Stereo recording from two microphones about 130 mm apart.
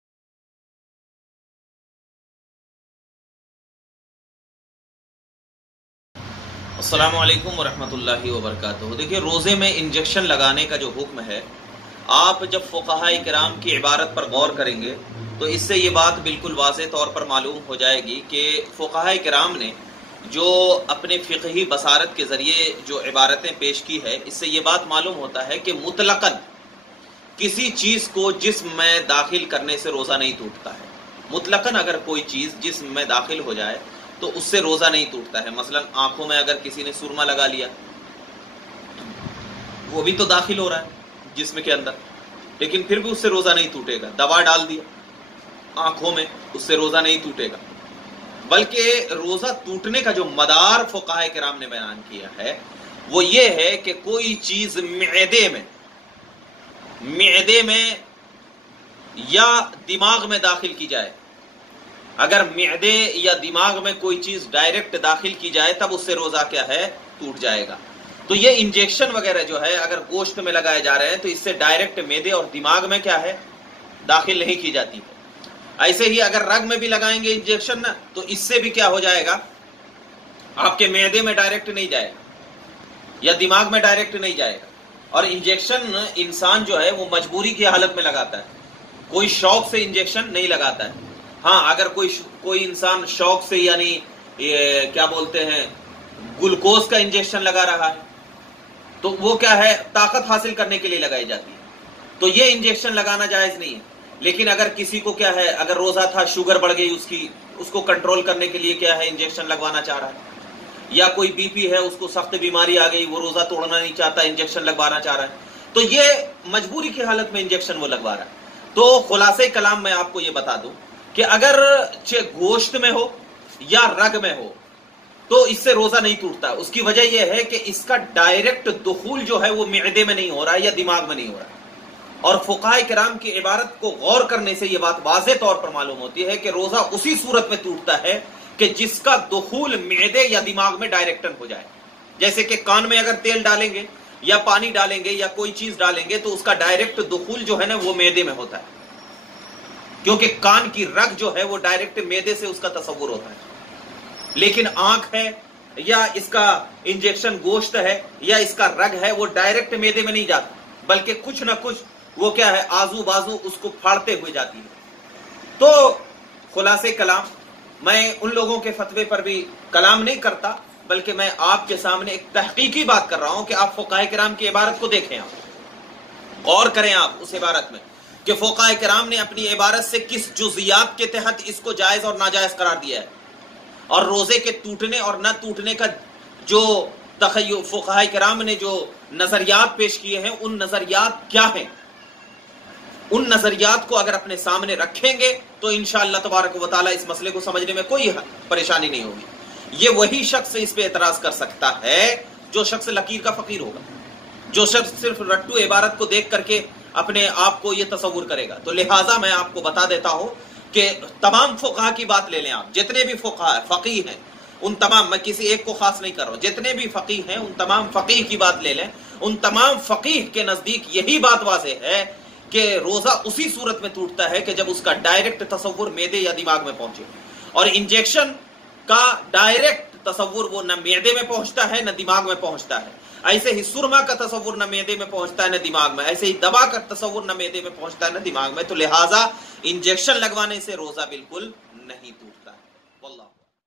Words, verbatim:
अस्सलामु अलैकुम वरहमतुल्लाहि वबरकातुहू। देखिए, रोज़े में इंजेक्शन लगाने का जो हुक्म है, आप जब फ़ुक़हा किराम की इबारत पर गौर करेंगे तो इससे ये बात बिल्कुल वाज़े तौर पर मालूम हो जाएगी कि फ़ुक़हा किराम ने जो अपने फ़िक़ही बसारत के ज़रिए जो इबारतें पेश की है, इससे ये बात मालूम होता है कि मुतलक़न किसी चीज़ को जिस्म में दाखिल करने से रोज़ा नहीं टूटता है। मुतलक़न अगर कोई चीज़ जिस्म में दाखिल हो जाए तो उससे रोज़ा नहीं टूटता है। मसलन आंखों में अगर किसी ने सुरमा लगा लिया, वो भी तो दाखिल हो रहा है जिस्म के अंदर, लेकिन फिर भी उससे रोज़ा नहीं टूटेगा। दवा डाल दिया आंखों में, उससे रोज़ा नहीं टूटेगा। बल्कि रोज़ा टूटने का जो मदार फ़ुक़हा किराम ने बयान किया है वो ये है कि कोई चीज़ मैदे में मैदे में या दिमाग में दाखिल की जाए। अगर मैदे या दिमाग में कोई चीज डायरेक्ट दाखिल की जाए तब उससे रोजा क्या है, टूट जाएगा। तो ये इंजेक्शन वगैरह जो है अगर गोश्त में लगाए जा रहे हैं तो इससे डायरेक्ट मैदे और दिमाग में क्या है, दाखिल नहीं की जाती है। ऐसे ही अगर रग में भी लगाएंगे इंजेक्शन ना, तो इससे भी क्या हो जाएगा, आपके मैदे में डायरेक्ट नहीं जाएगा या दिमाग में डायरेक्ट नहीं जाएगा। और इंजेक्शन इंसान जो है वो मजबूरी की हालत में लगाता है, कोई शौक से इंजेक्शन नहीं लगाता है। हाँ, अगर कोई कोई इंसान शौक से, यानी ये क्या बोलते हैं, ग्लूकोज का इंजेक्शन लगा रहा है तो वो क्या है, ताकत हासिल करने के लिए लगाई जाती है, तो ये इंजेक्शन लगाना जायज नहीं है। लेकिन अगर किसी को क्या है, अगर रोजा था, शुगर बढ़ गई उसकी, उसको कंट्रोल करने के लिए क्या है, इंजेक्शन लगवाना चाह रहा है, या कोई बीपी है, उसको सख्त बीमारी आ गई, वो रोजा तोड़ना नहीं चाहता, इंजेक्शन लगवाना चाह रहा है, तो ये मजबूरी की हालत में इंजेक्शन वो लगवा रहा है। तो खुलासे कलाम मैं आपको ये बता दूं कि अगर गोश्त में हो या रग में हो तो इससे रोजा नहीं टूटता। उसकी वजह यह है कि इसका डायरेक्ट दुखूल जो है वो मैदे में नहीं हो रहा है या दिमाग में नहीं हो रहा है। और फ़ुक़हा किराम की इबारत को गौर करने से यह बात वाज़े तौर पर मालूम होती है कि रोजा उसी सूरत में टूटता है कि जिसका दुखूल मैदे या दिमाग में डायरेक्टन हो जाए। जैसे कि कान में अगर तेल डालेंगे या पानी डालेंगे या कोई चीज डालेंगे तो उसका डायरेक्ट दुखूल जो है ना वो मैदे में होता है, क्योंकि कान की रग जो है वो डायरेक्ट मैदे से उसका तसव्वुर होता है। लेकिन आंख है या इसका इंजेक्शन गोश्त है या इसका रग है, वो डायरेक्ट मैदे में नहीं जाता, बल्कि कुछ ना कुछ वो क्या है, आजू बाजू उसको फाड़ते हुए जाती है। तो खुलासे कलाम, मैं उन लोगों के फतवे पर भी कलाम नहीं करता, बल्कि मैं आपके सामने एक तहकीकी बात कर रहा हूं कि आप फ़ुक़हा किराम की इबारत को देखें, आप गौर करें आप उस इबारत में कि फ़ुक़हा किराम ने अपनी इबारत से किस जुज़ियात के तहत इसको जायज और नाजायज करार दिया है, और रोजे के टूटने और न टूटने का जो तख़य्युल फ़ुक़हा किराम ने जो नजरियात पेश किए हैं, उन नजरियात क्या हैं, उन नजरियात को अगर अपने सामने रखेंगे तो इंशाअल्लाह तबारक व तआला इस मसले को समझने में कोई परेशानी नहीं होगी। ये वही शख्स इस पे एतराज कर सकता है जो शख्स लकीर का फकीर होगा, जो शख्स सिर्फ रट्टू इबारत को देख करके अपने आप को ये तसव्वुर करेगा। तो लिहाजा मैं आपको बता देता हूं कि तमाम फ़ुक़हा की बात ले लें आप, जितने भी फ़ुक़हा फ़क़ीह हैं उन तमाम, मैं किसी एक को खास नहीं कर रहा हूं, जितने भी फ़क़ीह हैं उन तमाम फ़क़ीह की बात ले लें, उन तमाम फ़क़ीह के नजदीक यही बात वाज़ेह है कि रोजा उसी सूरत में टूटता है कि जब उसका डायरेक्ट तसव्वुर मैदे या दिमाग में पहुंचे। और इंजेक्शन का डायरेक्ट तसव्वुर वो न मैदे में पहुंचता है न दिमाग में पहुंचता है। ऐसे ही सुरमा का तसव्वुर न मैदे में पहुंचता है न दिमाग में, ऐसे ही दवा का तसव्वुर न मैदे में पहुंचता है न दिमाग में। तो लिहाजा इंजेक्शन लगवाने से रोजा बिल्कुल नहीं टूटता है। वल्लाह।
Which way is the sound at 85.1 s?
10° left (ahead or behind).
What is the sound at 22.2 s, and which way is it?
A man's voice, 5° left (ahead or behind).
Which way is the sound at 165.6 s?
15° left (ahead or behind).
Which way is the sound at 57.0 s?
Centre (ahead or behind).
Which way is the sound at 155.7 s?
10° left (ahead or behind).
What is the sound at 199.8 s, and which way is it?
A man's voice, 5° left (ahead or behind).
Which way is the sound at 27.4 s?
5° left (ahead or behind).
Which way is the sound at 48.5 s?
5° left (ahead or behind).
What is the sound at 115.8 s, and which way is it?
A man's voice, 5° left (ahead or behind).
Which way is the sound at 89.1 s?
10° left (ahead or behind).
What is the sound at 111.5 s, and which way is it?
Speech, 20° left (ahead or behind).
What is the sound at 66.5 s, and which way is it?
A man's voice, centre (ahead or behind).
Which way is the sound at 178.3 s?
Centre (ahead or behind).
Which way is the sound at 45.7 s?
5° left (ahead or behind).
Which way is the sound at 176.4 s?
Centre (ahead or behind).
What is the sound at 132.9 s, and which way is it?
A man's voice, 20° left (ahead or behind).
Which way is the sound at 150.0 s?
10° left (ahead or behind).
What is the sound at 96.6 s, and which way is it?
A man's voice, 5° left (ahead or behind).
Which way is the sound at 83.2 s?
10° left (ahead or behind).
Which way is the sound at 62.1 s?
10° left (ahead or behind).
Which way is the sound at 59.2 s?
5° left (ahead or behind).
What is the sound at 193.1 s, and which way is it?
A man's voice, 5° left (ahead or behind).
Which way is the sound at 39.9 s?
5° left (ahead or behind).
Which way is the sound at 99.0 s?
10° left (ahead or behind).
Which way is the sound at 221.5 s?
5° left (ahead or behind).